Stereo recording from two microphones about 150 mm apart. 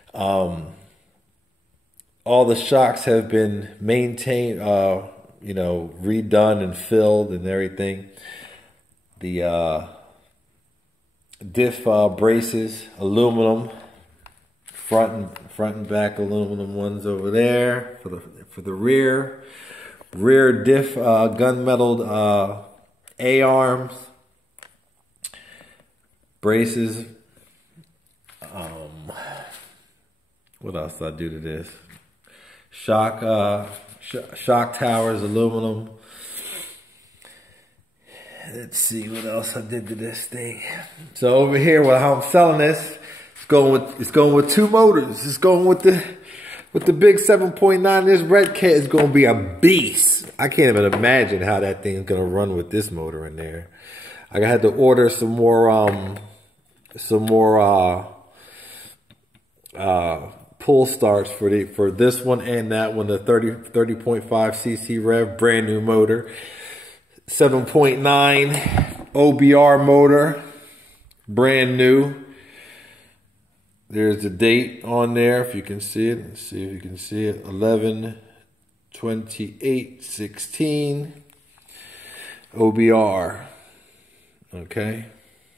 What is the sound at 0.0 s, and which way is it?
Speech, centre (ahead or behind).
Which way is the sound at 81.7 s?
15° right (ahead or behind).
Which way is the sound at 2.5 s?
5° right (ahead or behind).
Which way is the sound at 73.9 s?
10° right (ahead or behind).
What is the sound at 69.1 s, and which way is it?
Speech, 20° right (ahead or behind).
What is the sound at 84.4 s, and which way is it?
Speech, 5° right (ahead or behind).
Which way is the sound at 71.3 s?
10° right (ahead or behind).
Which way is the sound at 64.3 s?
10° right (ahead or behind).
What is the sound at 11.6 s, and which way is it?
Speech, centre (ahead or behind).